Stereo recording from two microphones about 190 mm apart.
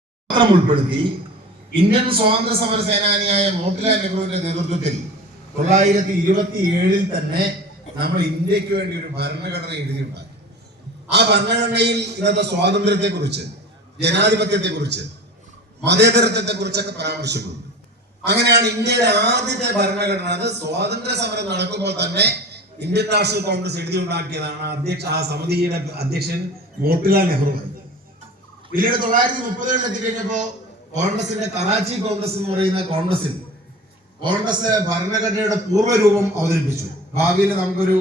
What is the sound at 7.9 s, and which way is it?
A man's voice, 55° right (ahead or behind).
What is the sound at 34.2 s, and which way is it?
A man's voice, 25° right (ahead or behind).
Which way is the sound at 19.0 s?
60° right (ahead or behind).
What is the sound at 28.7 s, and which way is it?
A man's voice, 45° right (ahead or behind).